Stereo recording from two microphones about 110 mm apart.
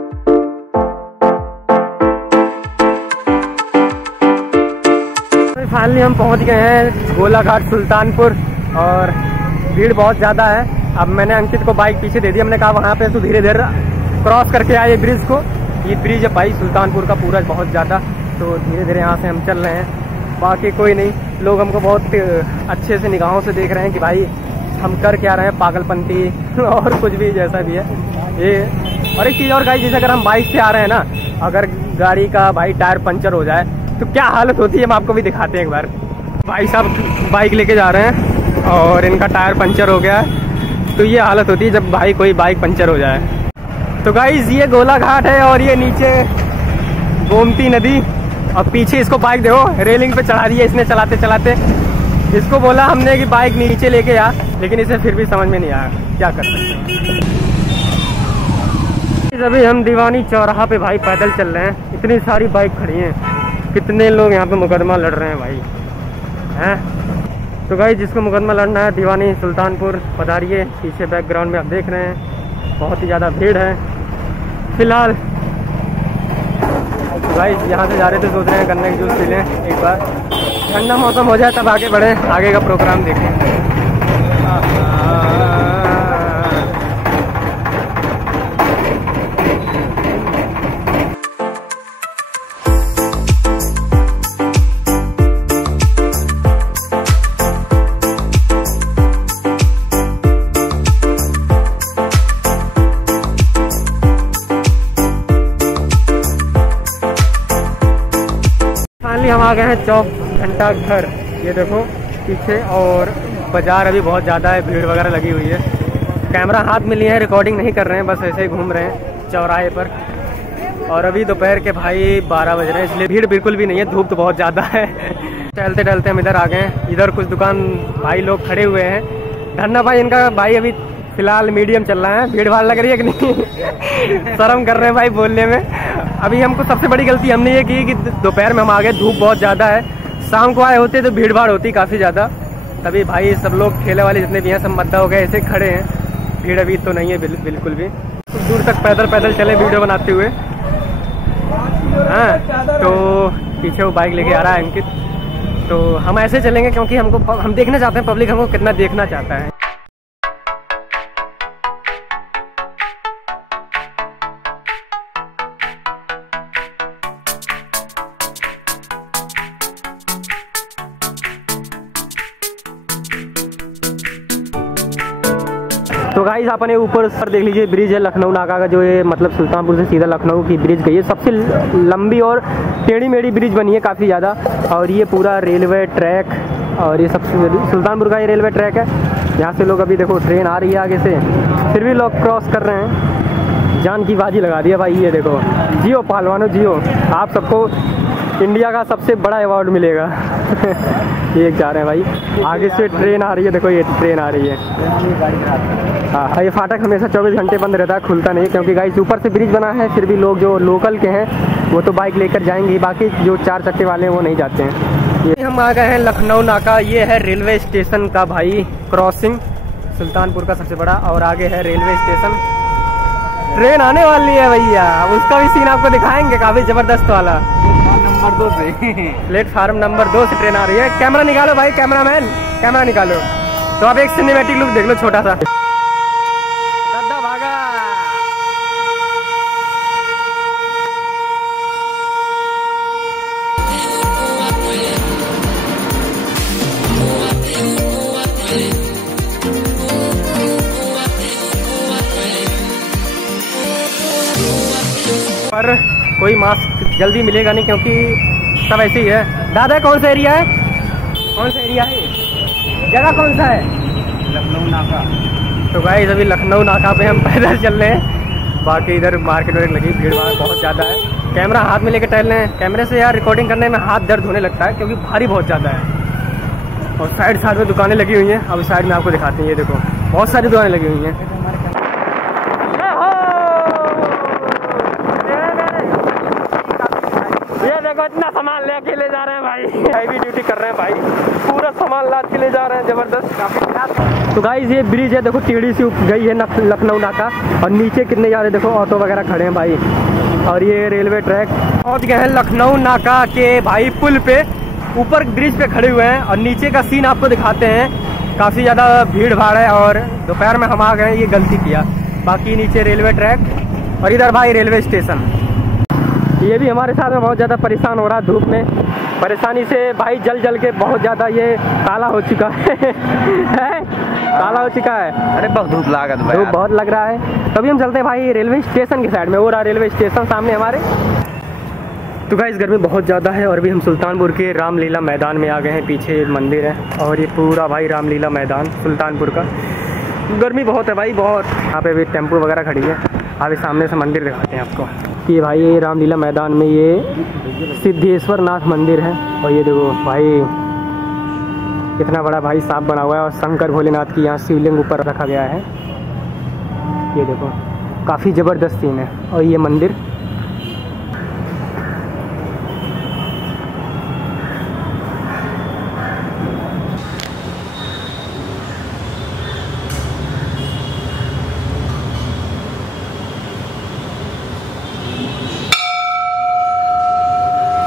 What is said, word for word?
Finally हम पहुंच गए हैं गोलाघाट सुल्तानपुर और भीड़ बहुत ज़्यादा है। अब मैंने अंकित को बाइक पीछे दे दी, हमने कहा वहाँ पे तो धीरे धीरे क्रॉस करके आए ब्रिज को। ये ब्रिज है भाई सुल्तानपुर का पूरा बहुत ज़्यादा, तो धीरे धीरे यहाँ से हम चल रहे हैं। बाकी कोई नहीं, लोग हमको बहुत अच्छे से निगाहों से देख रहे हैं कि भाई हम कर क्या रहे हैं, पागलपंती और कुछ भी जैसा भी है ये। और एक चीज़ और गाइस, जैसे अगर हम बाइक से आ रहे हैं ना, अगर गाड़ी का भाई टायर पंचर हो जाए तो क्या हालत होती है, हम आपको भी दिखाते हैं एक बार। भाई साहब बाइक लेके जा रहे हैं और इनका टायर पंचर हो गया है, तो ये हालत होती है जब भाई कोई बाइक पंचर हो जाए। तो गाइस ये गोलाघाट है और ये नीचे गोमती नदी, और पीछे इसको बाइक देखो रेलिंग पे चढ़ा दिया इसने चलाते चलाते। इसको बोला हमने कि बाइक नीचे लेके आ, लेकिन इसे फिर भी समझ में नहीं आया, क्या कर सकते हैं। अभी हम दीवानी चौराहा पे भाई पैदल चल रहे हैं, इतनी सारी बाइक खड़ी हैं, कितने लोग यहाँ पे मुकदमा लड़ रहे हैं भाई हैं। तो भाई जिसको मुकदमा लड़ना है दीवानी सुल्तानपुर पधारिए। पीछे बैकग्राउंड में आप देख रहे हैं बहुत ही ज़्यादा भीड़ है फिलहाल। तो भाई यहाँ से जा रहे थे, सोच रहे हैं गन्ने की जूस पी लें एक बार, ठंडा मौसम हो जाए तब आगे बढ़े, आगे का प्रोग्राम देखें। हम आ गए हैं चौक घंटा घर, ये देखो पीछे, और बाजार अभी बहुत ज़्यादा है, भीड़ वगैरह लगी हुई है। कैमरा हाथ में लिए हैं, रिकॉर्डिंग नहीं कर रहे हैं, बस ऐसे ही घूम रहे हैं चौराहे पर। और अभी दोपहर के भाई बारह बज रहे हैं, इसलिए भीड़ बिल्कुल भी नहीं है, धूप तो बहुत ज़्यादा है। टहलते टहलते हम इधर आ गए हैं, इधर कुछ दुकान भाई लोग खड़े हुए हैं। धन्ना भाई इनका भाई अभी फिलहाल मीडियम चल रहा है, भीड़ भाड़ लग रही है कि नहीं शर्म कर रहे हैं भाई बोलने में। अभी हमको सबसे बड़ी गलती हमने ये की कि दोपहर में हम आ गए, धूप बहुत ज़्यादा है, शाम को आए होते तो भीड़ भाड़ होती काफ़ी ज़्यादा। तभी भाई सब लोग ठेले वाले जितने भी हैं सब मद्दा हो गए, ऐसे खड़े हैं, भीड़ अभी तो नहीं है बिल, बिल्कुल भी। कुछ दूर तक पैदल पैदल चले वीडियो बनाते हुए। हाँ तो पीछे वो बाइक लेके आ रहा है अंकित, तो हम ऐसे चलेंगे क्योंकि हमको हम देखना चाहते हैं पब्लिक हमको कितना देखना चाहता है। तो गाइस आपने ऊपर सर देख लीजिए, ब्रिज है लखनऊ नाका का, जो ये मतलब सुल्तानपुर से सीधा लखनऊ की ब्रिज गई है, सबसे लंबी और टेढ़ी मेढ़ी ब्रिज बनी है काफ़ी ज़्यादा। और ये पूरा रेलवे ट्रैक, और ये सबसे सुल्तानपुर का ये रेलवे ट्रैक है। यहाँ से लोग अभी देखो ट्रेन आ रही है आगे से, फिर भी लोग क्रॉस कर रहे हैं, जान की बाजी लगा दिया भाई। ये देखो जियो पहलवानों जियो, आप सबको इंडिया का सबसे बड़ा अवार्ड मिलेगा। ये जा रहे हैं भाई, आगे से ट्रेन आ रही है, देखो ये ट्रेन आ रही है। हाँ, ये फाटक हमेशा चौबीस घंटे बंद रहता है, खुलता नहीं, क्योंकि गाइस ऊपर से ब्रिज बना है, फिर भी लोग जो लोकल के हैं वो तो बाइक लेकर जाएंगे, बाकी जो चार चक्के वाले हैं वो नहीं जाते हैं। ये हम आ गए हैं लखनऊ नाका। ये है रेलवे स्टेशन का भाई क्रॉसिंग, सुल्तानपुर का सबसे बड़ा, और आगे है रेलवे स्टेशन। ट्रेन आने वाली है भैया, उसका भी सीन आपको दिखाएंगे, काफी जबरदस्त वाला। नंबर दो से प्लेटफार्म नंबर दो से ट्रेन आ रही है। कैमरा निकालो भाई, कैमरा मैन कैमरा निकालो। तो आप एक सिनेमैटिक लुक देख लो छोटा सा। दादा भागा, पर कोई मास्क जल्दी मिलेगा नहीं, क्योंकि सब ऐसे ही है। दादा कौन सा एरिया है, कौन सा एरिया है, जगह कौन सा है? लखनऊ नाका। तो गाइस अभी लखनऊ नाका पे हम पैदल चल रहे हैं, बाकी इधर मार्केट में लगी भीड़ भाड़ बहुत ज़्यादा है। कैमरा हाथ में लेकर टहल रहे हैं, कैमरे से यार रिकॉर्डिंग करने में हाथ दर्द होने लगता है, क्योंकि भारी बहुत ज़्यादा है। और साइड साइड में दुकानें लगी हुई हैं, अभी साइड में आपको दिखाते हैं। ये देखो बहुत सारी दुकानें लगी हुई हैं। ये देखो इतना सामान लेके ले जा रहे हैं भाई, हैवी ड्यूटी कर रहे हैं भाई, पूरा सामान लाद के ले जा रहे हैं, जबरदस्त काफी। तो गाइस ये ब्रिज है, देखो टीढ़ी सी गई है लखनऊ नाका, और नीचे कितने ज़्यादा देखो ऑटो वगैरह खड़े हैं भाई। और ये रेलवे ट्रैक पहुँच गए हैं लखनऊ नाका के भाई पुल पे, ऊपर ब्रिज पे खड़े हुए हैं, और नीचे का सीन आपको दिखाते हैं। काफ़ी ज़्यादा भीड़ भाड़ है, और दोपहर में हम आ गए, ये गलती किया। बाकी नीचे रेलवे ट्रैक, और इधर भाई रेलवे स्टेशन। ये भी हमारे साथ में बहुत ज़्यादा परेशान हो रहा है धूप में, परेशानी से भाई जल जल के बहुत ज़्यादा ये काला हो चुका है, है? काला हो चुका है। अरे बहुत धूप लगा, धूप बहुत लग रहा है। तभी हम चलते हैं भाई रेलवे स्टेशन की साइड में, वो रहा रेलवे स्टेशन सामने हमारे। तो गाइस गर्मी बहुत ज़्यादा है, और अभी हम सुल्तानपुर के रामलीला मैदान में आ गए हैं। पीछे मंदिर है, और ये पूरा भाई रामलीला मैदान सुल्तानपुर का। गर्मी बहुत है भाई, बहुत। यहाँ पे भी टेम्पो वगैरह खड़ी है, अभी सामने से मंदिर दिखाते हैं आपको। ये भाई ये रामलीला मैदान में ये सिद्धेश्वर नाथ मंदिर है, और ये देखो भाई कितना बड़ा भाई सांप बना हुआ है, और शंकर भोलेनाथ की यहाँ शिवलिंग ऊपर रखा गया है। ये देखो काफ़ी ज़बरदस्त सीन है। और ये मंदिर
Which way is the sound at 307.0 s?
15° left (ahead or behind).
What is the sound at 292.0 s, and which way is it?
Speech, 20° left (ahead or behind).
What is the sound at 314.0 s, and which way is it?
A man's voice, 30° right (ahead or behind).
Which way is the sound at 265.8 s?
Centre (ahead or behind).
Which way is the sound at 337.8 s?
15° left (ahead or behind).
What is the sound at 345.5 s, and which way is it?
Speech, centre (ahead or behind).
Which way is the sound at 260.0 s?
15° left (ahead or behind).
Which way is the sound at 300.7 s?
10° right (ahead or behind).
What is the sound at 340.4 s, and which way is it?
Speech, 10° left (ahead or behind).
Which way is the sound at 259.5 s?
20° left (ahead or behind).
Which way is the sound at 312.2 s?
20° left (ahead or behind).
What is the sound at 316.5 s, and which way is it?
Speech, 10° right (ahead or behind).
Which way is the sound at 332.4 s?
5° left (ahead or behind).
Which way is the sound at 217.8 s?
15° right (ahead or behind).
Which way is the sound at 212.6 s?
10° left (ahead or behind).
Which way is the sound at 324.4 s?
Centre (ahead or behind).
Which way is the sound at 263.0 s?
Centre (ahead or behind).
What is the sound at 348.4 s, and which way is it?
Speech, 15° left (ahead or behind).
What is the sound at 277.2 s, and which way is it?
Speech, 15° right (ahead or behind).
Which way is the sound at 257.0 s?
5° right (ahead or behind).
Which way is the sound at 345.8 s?
10° left (ahead or behind).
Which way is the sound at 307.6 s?
Centre (ahead or behind).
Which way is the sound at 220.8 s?
25° right (ahead or behind).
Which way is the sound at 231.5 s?
30° left (ahead or behind).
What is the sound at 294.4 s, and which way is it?
Speech, 10° right (ahead or behind).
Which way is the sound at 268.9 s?
15° right (ahead or behind).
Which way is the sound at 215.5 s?
Centre (ahead or behind).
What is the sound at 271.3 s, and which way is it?
Speech, centre (ahead or behind).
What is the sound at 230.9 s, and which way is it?
Speech, 10° left (ahead or behind).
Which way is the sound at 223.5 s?
20° right (ahead or behind).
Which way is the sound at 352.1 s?
15° left (ahead or behind).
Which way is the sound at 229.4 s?
Centre (ahead or behind).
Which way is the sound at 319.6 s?
10° right (ahead or behind).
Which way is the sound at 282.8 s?
10° left (ahead or behind).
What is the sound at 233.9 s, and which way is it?
Speech, 5° right (ahead or behind).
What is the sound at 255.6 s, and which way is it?
Vehicle, 5° right (ahead or behind).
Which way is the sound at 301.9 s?
Centre (ahead or behind).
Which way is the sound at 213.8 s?
20° left (ahead or behind).